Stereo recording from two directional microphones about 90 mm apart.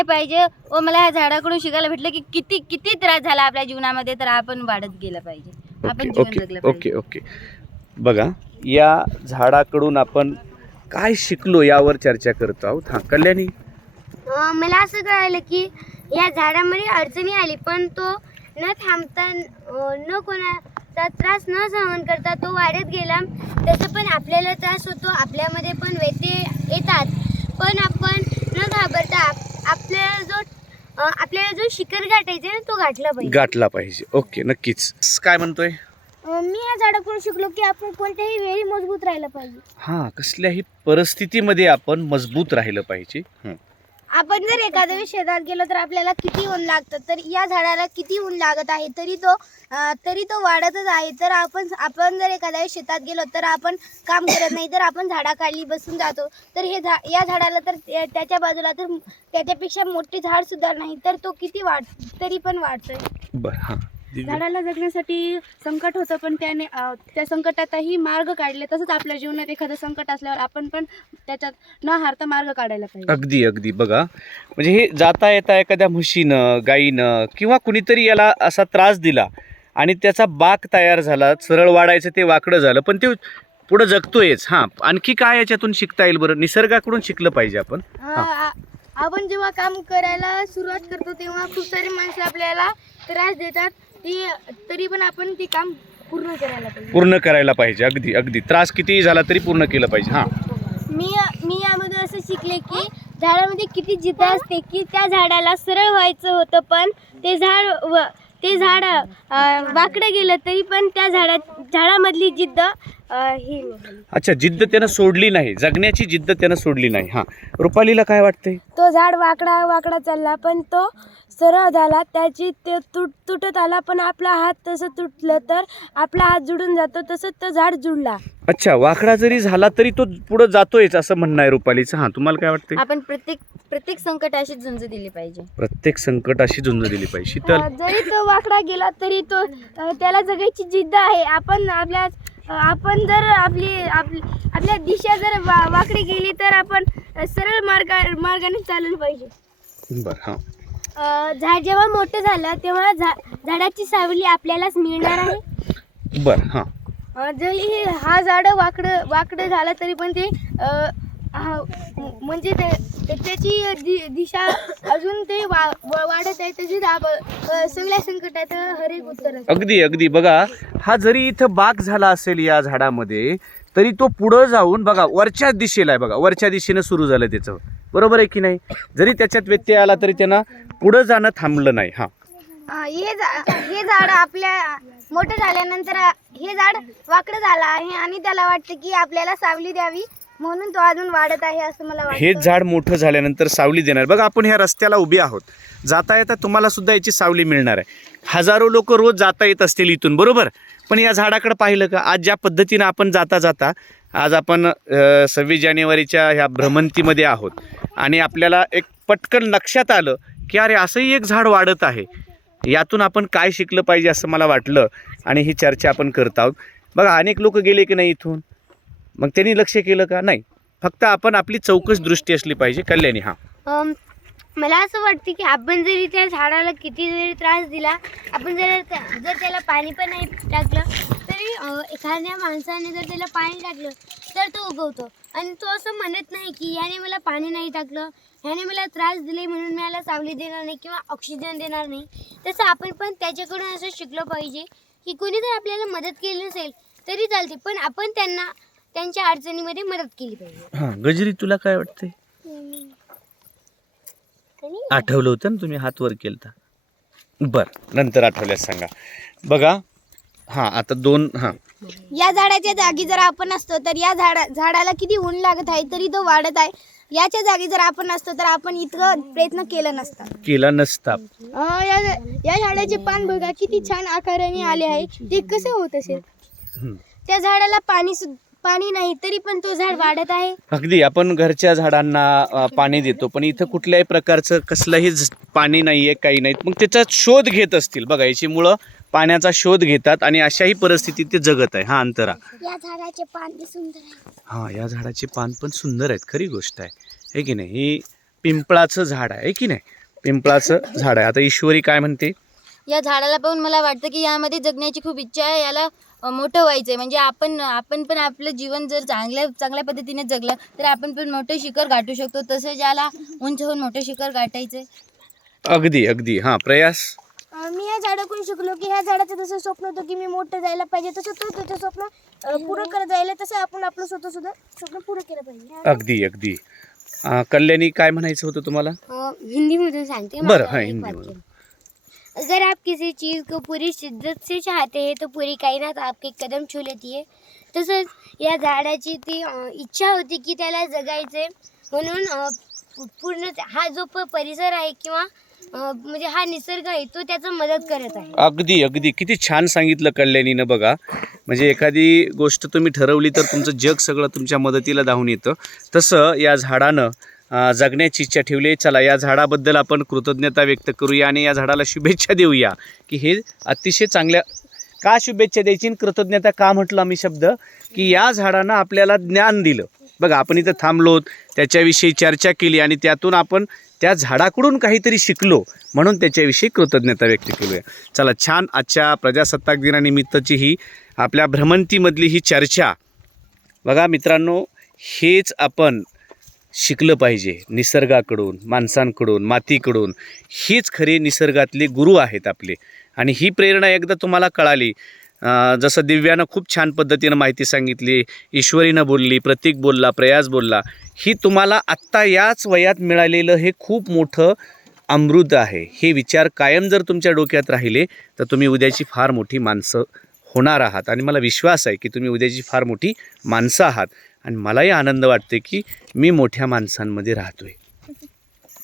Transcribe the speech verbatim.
पाहिजे व मला ह्या झाडाकडून शिकायला भेटलं की किती किती त्रास झाला आपल्या जीवनामध्ये तर आपण वाढत गेला पाहिजे, आपण जीवन जगलं पाहिजे. ओके ओके बघा या झाडाकडून आपण काय शिकलो यावर चर्चा करतो आहोत. हा कल्याणी, मला असं कळालं की या झाडामध्ये अडचणी आली पण तो न थांबता न कोणाचा त्रास न सहन करता तो वाढत गेला. तसं पण आपल्याला त्रास होतो, आपल्यामध्ये पण व्यत्यय येतात, पण आपण न घाबरता आपल्याला जो आपल्याला जो शिखर गाठायचा आहे तो गाठला पाहिजे गाठला पाहिजे ओके नक्कीच. काय म्हणतोय? मी या झाडाकडून शिकलो की आपण कोणत्याही वेळी मजबूत राहिलं पाहिजे. हा कसल्याही परिस्थितीमध्ये आपण मजबूत राहिलं पाहिजे. आपण जर एखाद्या वेळी शेतात गेलो तर आपल्याला किती ऊन लागतं, तर या झाडाला किती ऊन लागत आहे तरी तो तरी तो वाढतच आहे. तर आपण आपण जर एखाद्या वेळी शेतात गेलो तर आपण काम करत नाही तर आपण झाडाखाली बसून जातो. तर हे झा या झाडाला तर त्याच्या बाजूला तर त्याच्यापेक्षा मोठे झाड सुद्धा नाही तर तो किती वाढ तरी पण वाढतोय. बरं हां झाडाला जगण्यासाठी संकट होतं पण त्याने त्या संकटातही मार्ग काढले. तसंच आपल्या जीवनात एखादं संकट असल्यावर आपण पण त्याच्यात न हारता मार्ग काढायला पाहिजे. अगदी अगदी बघा म्हणजे हे जाता येता एखाद्या म्हशीनं गाईनं किंवा कुणीतरी याला असा त्रास दिला आणि त्याचा बाक तयार झाला, सरळ वाढायचं ते वाकडं झालं पण ते पुढं जगतोयच. हां आणखी काय याच्यातून शिकता येईल बरं? निसर्गाकडून शिकलं पाहिजे आपण. आपण जेव्हा काम करायला सुरुवात करतो तेव्हा खूप सारी माणसं आपल्याला त्रास देतात ती तरी पण आपण ते काम पूर्ण करायला पाहिजे पूर्ण करायला पाहिजे अगदी अगदी त्रास कितीही झाला तरी पूर्ण केलं पाहिजे. हां मी मी यामध्ये असं शिकले की झाडामध्ये किती जिद्द असते की त्या झाडाला सरळ व्हायचं होतं पण ते झाड व ते झाड वाकडं गेलं तरी पण त्या झाडा झाडामधली जिद्द ही अच्छा जिद्द त्यानं सोडली नाही, जगण्याची जिद्द त्यानं सोडली नाही. हां रुपालीला काय वाटतंय? तो झाड वाकडा वाकडा चालला पण तो सरळ झाला, त्याची ते तुट तुटत आला पण आपला हात तसं तुटलं तर आपला हात जुडून जातो तसंच तो झाड जुडला. अच्छा वाकडा जरी झाला तरी तो पुढे जातोयच असं म्हणणं आहे रुपालीचं. हां तुम्हाला काय वाटतं? आपण प्रत्येक प्रत्येक संकटाशी झुंज दिली पाहिजे प्रत्येक संकटाशी झुंज दिली पाहिजे. जरी तो वाकडा गेला तरी तो त्याला जगायची जिद्द आहे. आपण आपल्या आपण जर आपली आपली आपल्या दिशा जर वा वाकडी गेली तर आपण सरळ मार्गा मार्गाने चाललं पाहिजे. बरं हां झाड जेव्हा मोठं झालं तेव्हा झा झाडाची सावली आपल्यालाच मिळणार आहे. बरं हां जरी हा झाड वाकडं वाकडं झालं तरी पण ते म्हणजे त्याची दिशा अजून ते वा वाढत आहे त्याची सगळ्या संकटात हर एक उत्तर. अगदी अगदी बघा हा जरी इथं बाग झाला असेल या झाडामध्ये तरी तो पुढं जाऊन बघा वरच्या दिशेला आहे, बघा वरच्या दिशेनं सुरू झालं त्याचं, बरोबर आहे की नाही? जरी त्याच्यात व्यत्यय आला तरी त्यांना पुढं जाणं थांबलं नाही. हां हे हे झाड आपल्या मोठं झाल्यानंतर हे झाड वाकडं झालं आहे आणि त्याला वाटतं की आपल्याला सावली द्यावी म्हणून तो अजून वाढत आहे असं मला वाटतं. हे झाड मोठं झाल्यानंतर सावली देणार. बघा आपण ह्या रस्त्याला उभे आहोत, जाता येता तुम्हाला सुद्धा याची सावली मिळणार आहे. हजारो लोक रोज जाता येत असतील इथून, बरोबर, पण या झाडाकडे पाहिलं का आज ज्या पद्धतीनं आपण जाता जाता आज आपण सव्वीस जानेवारीच्या ह्या भ्रमंतीमध्ये आहोत आणि आपल्याला एक पटकन लक्षात आलं की अरे असंही एक झाड वाढत आहे. यातून आपण काय शिकलं पाहिजे असं मला वाटलं आणि ही चर्चा आपण करत आहोत. बघा अनेक लोक गेले की नाही इथून, मग त्यांनी लक्ष केलं का? नाही. फक्त आपण आपली चौकस दृष्टी असली पाहिजे. कल्याणी. हां, मला असं वाटतं की आपण जरी त्या झाडाला किती जरी त्रास दिला, आपण जर जर त्याला पाणी पण नाही टाकलं तरी एखाद्या माणसाने जर त्याला पाणी टाकलं तर तो उगवतो. आणि तो असं म्हणत नाही की याने मला पाणी नाही टाकलं, ह्याने मला त्रास दिले म्हणून मी याला सावली देणार नाही किंवा ऑक्सिजन देणार नाही. तसं आपण पण त्याच्याकडून असं शिकलं पाहिजे की कोणी जर आपल्याला मदत केली नसेल तरी चालते, पण आपण त्यांना त्यांच्या अडचणीमध्ये मदत केली पाहिजे. हां, गजरी तुला काय वाटतंय? आठवलं होतं ना तुम्ही हात वर केलता? बरं, नंतर आठवल्यास सांगा. बघा, हां आता दोन. हां, या झाडाच्या जागी जर आपण असतो तर या झाडा झाडाला किती ऊन लागत आहे तरी तो वाढत आहे. याच्या जागी जर आपण असतो तर आपण इतकं प्रयत्न केला नसता केला नसता या या झाडाचे पान बघा किती छान आकाराने आले आहे. ते कसं होत असेल? त्या झाडाला पाणी पाणी नाही तरी पण तो झाड वाढत आहे. अगदी आपण घरच्या झाडांना पाणी देतो पण इथं कुठल्याही प्रकारचं कसलंही पाणी नाहीये, काही नाही. मग त्याचा शोध घेत असतील. बघा, याची मुळं पाण्याचा शोध घेतात आणि अशाही परिस्थितीत ते जगत आहे. हा अंतरा. या झाडाचे पान पण सुंदर आहे. हा, या झाडाचे पान पण सुंदर आहेत. खरी गोष्ट आहे, हे की नाही? ही पिंपळाचं झाड आहे की नाही? पिंपळाचं झाड आहे. आता ईश्वरी काय म्हणते? या झाडाला पाहून मला वाटतं की यामध्ये जगण्याची खूप इच्छा आहे. याला मोठं व्हायचं आहे. म्हणजे आपण आपण पण आपलं जीवन जर चांगल्या चांगल्या पद्धतीने जगलं तर आपण पण मोठं शिखर गाठू शकतो. तसं ज्याला उंच होऊन मोठं शिखर गाठायचंय. अगदी अगदी. हां, प्रयास. मी या झाडाकडून शिकलो की ह्या झाडाचं जसं स्वप्न होतं की मी मोठं जायला पाहिजे, तसं तो त्याचं स्वप्न पुरं करत जायला, तसं आपण आपलं स्वतः सुद्धा स्वप्न पुरं केलं पाहिजे. अगदी अगदी. कल्याणी, काय म्हणायचं होतं तुम्हाला? हिंदीमधून सांगते. बरं, हां, हिंदीमधून. अगर आप किसी चीज़ को पूरी शिद्दत से चाहते हैं तो पूरी कायनात आपके कदम छू लेती है. तसंच या झाडाची ती इच्छा होती की त्याला जगायचे, म्हणून पूर्ण हा जो परिसर आहे किंवा म्हणजे हा निसर्ग आहे तो त्याचं मदत करत आहे. अगदी अगदी. किती छान सांगितलं कल्याणीनं. बघा, म्हणजे एखादी गोष्ट तुम्ही ठरवली तर तुमचं जग सगळं तुमच्या मदतीला धावून येतं. तसं या झाडानं जगण्याची इच्छा ठेवली. चला, या झाडाबद्दल आपण कृतज्ञता व्यक्त करूया आणि या झाडाला शुभेच्छा देऊया की हे अतिशय चांगल्या. का शुभेच्छा द्यायची, कृतज्ञता का म्हटलं आम्ही शब्द? की या झाडानं आपल्याला ज्ञान दिलं. बघा, आपण इथं थांबलो, त्याच्याविषयी चर्चा केली आणि त्यातून आपण त्या झाडाकडून काहीतरी शिकलो, म्हणून त्याच्याविषयी कृतज्ञता व्यक्त केली. चला, छान. आजच्या प्रजासत्ताक दिनानिमित्तची ही आपल्या भ्रमंतीमधली ही चर्चा. बघा मित्रांनो, हेच आपण शिकलं पाहिजे निसर्गाकडून, माणसांकडून, मातीकडून. हीच खरे निसर्गातले गुरु आहेत आपले. आणि ही प्रेरणा एकदा तुम्हाला कळाली, जसं दिव्यानं खूप छान पद्धतीनं माहिती सांगितली, ईश्वरीनं बोलली, प्रतीक बोलला, प्रयास बोलला, ही तुम्हाला आत्ता याच वयात मिळालेलं हे खूप मोठं अमृत आहे. हे विचार कायम जर तुमच्या डोक्यात राहिले तर तुम्ही उद्याची फार मोठी माणसं होणार आहात. आणि मला विश्वास आहे की तुम्ही उद्याची फार मोठी माणसं आहात. आणि मलाही आनंद वाटते की मी मोठ्या माणसांमध्ये राहतोय.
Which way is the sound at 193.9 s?
20° right (ahead or behind).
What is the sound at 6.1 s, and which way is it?
Speech, 5° right (ahead or behind).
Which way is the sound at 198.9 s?
15° right (ahead or behind).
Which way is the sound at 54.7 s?
30° left (ahead or behind).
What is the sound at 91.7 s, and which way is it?
Speech, 90° left.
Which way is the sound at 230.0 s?
60° left (ahead or behind).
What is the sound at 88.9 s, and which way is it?
Speech, 65° left (ahead or behind).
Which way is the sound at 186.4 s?
5° right (ahead or behind).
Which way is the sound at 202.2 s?
20° right (ahead or behind).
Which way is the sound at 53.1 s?
20° left (ahead or behind).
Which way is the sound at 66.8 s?
70° left (ahead or behind).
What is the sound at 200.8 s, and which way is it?
Speech, 35° right (ahead or behind).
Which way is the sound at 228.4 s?
60° left (ahead or behind).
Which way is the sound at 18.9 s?
30° left (ahead or behind).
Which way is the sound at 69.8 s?
90° left.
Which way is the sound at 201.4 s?
Centre (ahead or behind).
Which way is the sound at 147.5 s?
55° left (ahead or behind).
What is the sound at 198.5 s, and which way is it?
Speech, 30° right (ahead or behind).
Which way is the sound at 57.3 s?
35° left (ahead or behind).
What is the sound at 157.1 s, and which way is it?
Speech, 25° left (ahead or behind).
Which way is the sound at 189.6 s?
35° left (ahead or behind).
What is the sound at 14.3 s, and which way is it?
Speech, 15° left (ahead or behind).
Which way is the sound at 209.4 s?
5° left (ahead or behind).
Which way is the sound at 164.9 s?
25° left (ahead or behind).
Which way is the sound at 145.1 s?
35° left (ahead or behind).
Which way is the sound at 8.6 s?
10° left (ahead or behind).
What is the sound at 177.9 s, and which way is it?
Speech, 25° left (ahead or behind).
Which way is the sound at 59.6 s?
45° left (ahead or behind).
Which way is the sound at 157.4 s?
50° left (ahead or behind).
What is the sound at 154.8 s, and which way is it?
A child's voice, 45° left (ahead or behind).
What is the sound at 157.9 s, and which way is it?
Speech, 35° left (ahead or behind).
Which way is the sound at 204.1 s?
15° right (ahead or behind).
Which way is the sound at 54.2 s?
Centre (ahead or behind).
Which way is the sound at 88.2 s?
90° left.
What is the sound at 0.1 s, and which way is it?
Speech, 20° left (ahead or behind).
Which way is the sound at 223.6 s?
50° left (ahead or behind).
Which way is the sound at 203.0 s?
30° right (ahead or behind).